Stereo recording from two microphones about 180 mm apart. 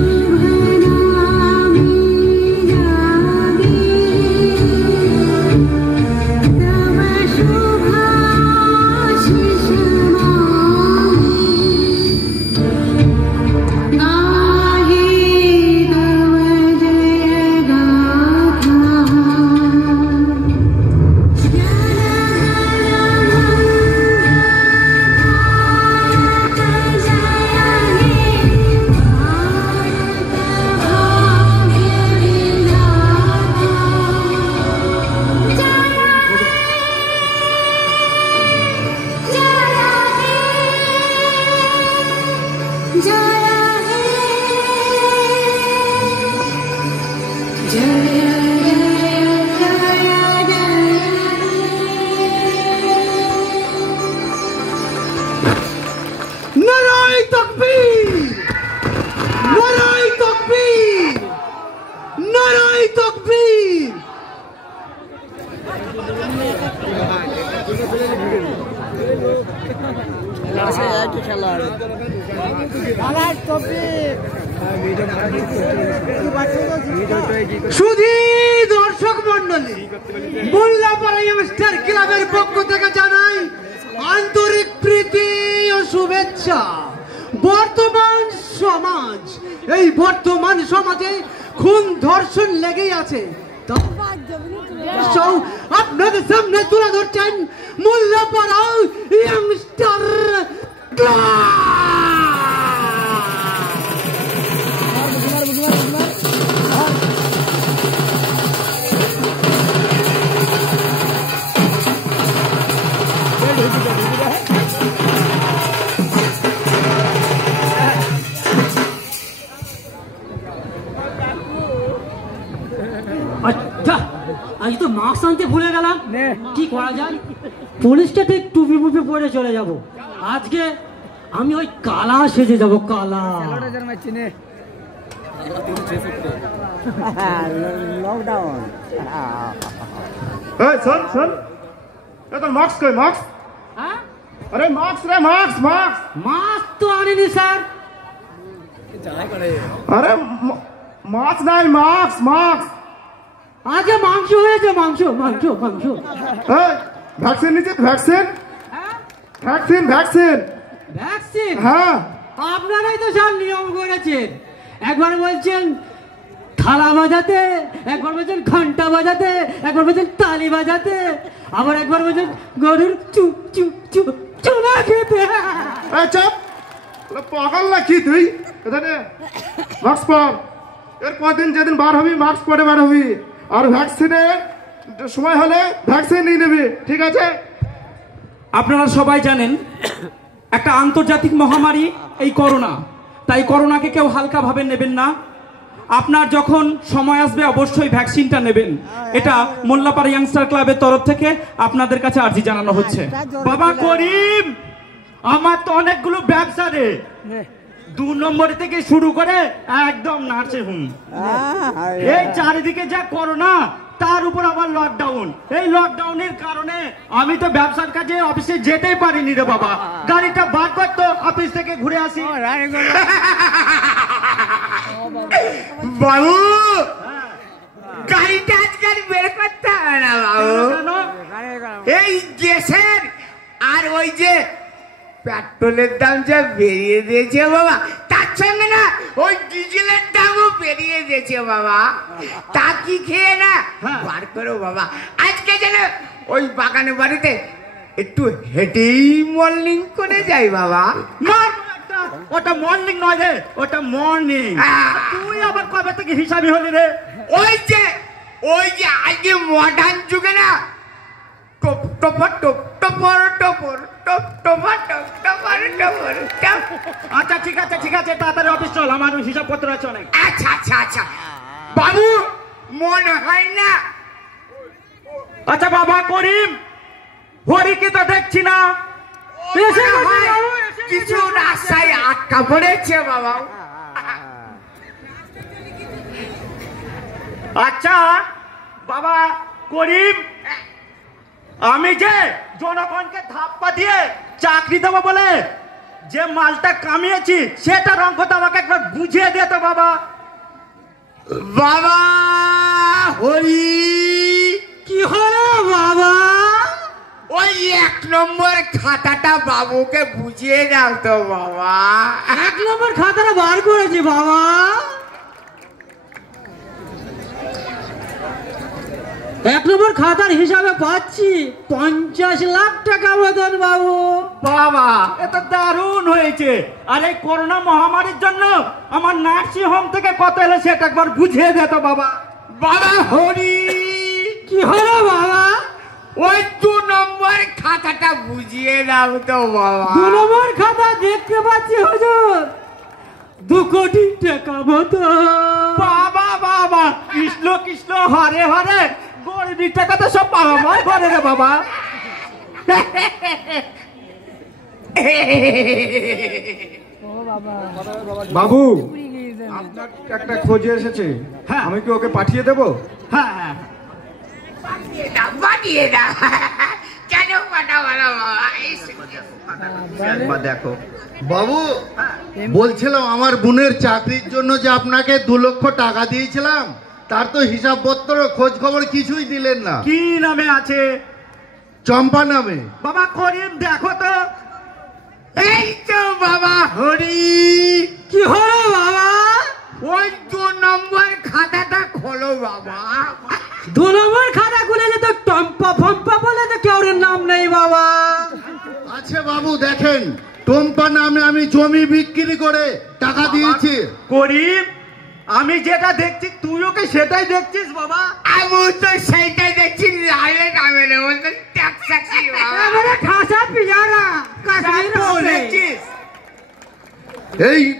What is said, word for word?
সুধী দর্শক মন্ডলী, মোল্লাপাড়া ইয়ংস্টার ক্লাবের পক্ষ থেকে জানাই আন্তরিক প্রীতি ও শুভেচ্ছা। বর্তমান সমাজ, এই বর্তমান সমাজে খুন ধর্ষণ লেগেই আছে। আপনাদের সামনে তুলে ধরছেন মোল্লাপাড়া ইয়ংস্টার ক্লাব। আজ তো মাস্ক আনতে ভুলে গেলাম, কি করা যায়? পুলিশটা ঠিক টুপি মুপি পরে চলে যাব। আজকে আমি ওই কালা সেজে যাব, কালা। লকডাউন শোন শোন, তোর মাস্ক কই? মাস্ক? হ্যাঁ, আরে মাস্ক রে, মাস্ক মাস্ক মাস্ক তো আনিনি স্যার। আরে মাস্ক নাই, মাস্ক মাস্ক। আজকে মাংস হয়েছে, মাংস মাংস মাংস। ভ্যাকসিন নিচ্ছে? ভ্যাকসিন ভ্যাকসিন ভ্যাকসিন ভ্যাকসিন হ্যাঁ, আপনারাই তো সব নিয়ম করেছেন। একবার বলছেন থালা বাজাতে, একবার বলছেন ঘন্টা বাজাতে, একবার বলছেন তালি বাজাতে, আবার একবার বলছেন গরুর চু চু চু চুনা খেতে। চুপ, পাগল নাকি তুই? মাস্ক পর। এর কদিন যেদিন বার হবি মাস্ক পরে বার হবি, আর ভ্যাকসিনে সময় হলে ভ্যাকসিন নিয়ে নেবি, ঠিক আছে? আপনারা সবাই জানেন একটা আন্তর্জাতিক মহামারী এই করোনা, তাই করোনাকে কেউ হালকাভাবে নেবেন না। আপনার যখন সময় আসবে অবশ্যই ভ্যাকসিনটা নেবেন। এটা মোল্লাপাড়া ইয়ংস্টার ক্লাবের তরফ থেকে আপনাদের কাছে আর্জি জানানো হচ্ছে। বাবা করিম, আমার তো অনেকগুলো ব্যবসা রে, দু নম্বর থেকে শুরু করে একদম নার্সে হুম, এই চারিদিকে যা করোনা, তার উপর আবার লকডাউন। এই লকডাউনের কারণে আমি তো ব্যবসার কাজে অফিসে যেতেই পারিনি রে বাবা। গাড়িটা বার করতো, অফিস থেকে ঘুরে আসি। বাবু গাড়িটা আজকাল বের করতে হবে না বাবু, এই গ্যাসের আর ওই যে পেট্রোলের দাম যা বেরিয়ে দিয়েছে বাবা, তার সঙ্গে না ওই ডিজেলের দামও বেরিয়ে দিয়েছে বাবা। তা কি খেয়ে না বার করো বাবা। আজকে যেন ওই বাগানে বাড়িতে একটু হেঁটেই মর্নিং করে যাই বাবা। ওটা মর্নিং নয় রে, ওটা মর্নিং। তুই আবার কবে থেকে হিসাবই হলি রে? ওই যে ওই যে আজকে মডার্ন যুগে না টপ টপর টপ টপর টপর টপ টপর টপ টপর টপর। আচ্ছা ঠিক আছে ঠিক আছে, তাড়াতাড়ি অফিস চল, আমার হিসাবপত্র আছে অনেক। আচ্ছা আচ্ছা আচ্ছা বাবু, মনে হয় না। আচ্ছা বাবা করিম, হরিকে তো দেখছি না, কিছু রাস্তায় আটকা পড়েছে বাবা। আচ্ছা বাবা করিম, আমি যে জনগণকে ধাপ্পা দিয়ে চাকরি দেবো বলে যে মালটা কামিয়েছি সেটা অঙ্কটা আমাকে একবার বুঝিয়ে দে তো বাবা। বাবা হরি, কি হলো বাবা? ওই এক নম্বর খাতাটা বাবুকে বুঝিয়ে দাও তো বাবা। এক নম্বর খাতাটা বার করেছি বাবা। এক নম্বর খাতার হিসাবে পাচ্ছি পঞ্চাশ লাখ টাকা মতন বাবু। বাবা এটা দারুণ হয়েছে। আর এই করোনা মহামারীর জন্য আমার নার্সিং হোম থেকে কত এলো সেটা একবার বুঝিয়ে দে তো বাবা। বাবা হরি, কি হলো বাবা? ওই দু নম্বর খাতাটা বুঝিয়ে দাও তো বাবা। দু নম্বর খাতা দেখতে পাচ্ছি হুজুর দু কোটি টাকা মতো। বাবা বাবা, কৃষ্ণ কৃষ্ণ হরে হরে, গরিবের টাকা তো সব বাবা মার ঘরে রে বাবা। বাবু আপনার একটা খোঁজে এসেছে, হ্যাঁ আমি কি ওকে পাঠিয়ে দেবো? হ্যাঁ হ্যাঁ পাঠিয়ে দাও পাঠিয়ে দাও। কেন পাঠাবো না বাবা? দেখো বাবু, বলছিলাম আমার বোনের চাকরির জন্য যে আপনাকে দু লক্ষ টাকা দিয়েছিলাম, তার তো হিসাবপত্র খোঁজ খবর কিছুই দিলেন না। কি নামে আছে? চম্পা নামে। বাবা করিম দেখো তো। এই তো বাবা হরি। কি হলো বাবা? ওই দু নম্বর খাতাটা খোলো বাবা। দু নম্বর খাতা খুলে তো টম্পা ফম্পা বলে তো কেউ নাম নেই বাবা। আচ্ছা বাবু দেখেন, টম্পা নামে আমি জমি বিক্রি করে টাকা দিয়েছি। করিম, আমি যেটা দেখছি তুই ওকে সেটাই দেখছিস বাবা। আমি তো সেইটাই দেখছি, লালে নামে না বলতে ট্যাক্সি বাবা। খাসা পিজারা কাসাই বলেছিস। এই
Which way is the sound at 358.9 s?
55° left (ahead or behind).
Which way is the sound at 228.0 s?
10° right (ahead or behind).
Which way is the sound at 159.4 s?
5° right (ahead or behind).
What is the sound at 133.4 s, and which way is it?
A man's voice, 55° left (ahead or behind).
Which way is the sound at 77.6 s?
Centre (ahead or behind).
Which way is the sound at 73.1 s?
10° left (ahead or behind).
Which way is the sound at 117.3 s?
40° left (ahead or behind).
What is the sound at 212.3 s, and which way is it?
A man's voice, 5° right (ahead or behind).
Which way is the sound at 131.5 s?
Centre (ahead or behind).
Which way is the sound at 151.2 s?
15° right (ahead or behind).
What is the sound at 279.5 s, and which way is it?
Speech, centre (ahead or behind).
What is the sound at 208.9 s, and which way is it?
A man's voice, 5° right (ahead or behind).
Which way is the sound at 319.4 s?
Centre (ahead or behind).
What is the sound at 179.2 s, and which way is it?
Chuckle, 40° right (ahead or behind).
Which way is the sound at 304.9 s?
Centre (ahead or behind).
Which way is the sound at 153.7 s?
5° right (ahead or behind).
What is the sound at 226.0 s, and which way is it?
A man's voice, 5° right (ahead or behind).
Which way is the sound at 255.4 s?
Centre (ahead or behind).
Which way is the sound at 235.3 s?
5° right (ahead or behind).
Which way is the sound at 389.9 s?
5° left (ahead or behind).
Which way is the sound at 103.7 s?
40° left (ahead or behind).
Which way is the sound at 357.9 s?
10° left (ahead or behind).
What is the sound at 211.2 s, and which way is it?
Speech, 20° right (ahead or behind).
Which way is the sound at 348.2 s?
5° left (ahead or behind).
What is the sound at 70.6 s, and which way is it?
Speech, 30° left (ahead or behind).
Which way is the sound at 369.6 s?
60° left (ahead or behind).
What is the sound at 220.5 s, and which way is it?
Speech, 5° right (ahead or behind).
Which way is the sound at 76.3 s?
20° left (ahead or behind).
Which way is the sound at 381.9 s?
5° left (ahead or behind).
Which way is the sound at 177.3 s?
5° right (ahead or behind).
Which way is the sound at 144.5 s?
5° right (ahead or behind).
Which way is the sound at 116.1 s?
35° left (ahead or behind).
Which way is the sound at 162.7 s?
5° right (ahead or behind).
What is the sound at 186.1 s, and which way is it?
A man's voice, 5° right (ahead or behind).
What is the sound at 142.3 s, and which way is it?
A man's voice, 5° right (ahead or behind).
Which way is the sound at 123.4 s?
10° left (ahead or behind).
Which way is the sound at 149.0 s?
70° left (ahead or behind).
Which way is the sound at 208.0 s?
5° right (ahead or behind).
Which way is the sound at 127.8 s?
5° left (ahead or behind).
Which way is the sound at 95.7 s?
5° left (ahead or behind).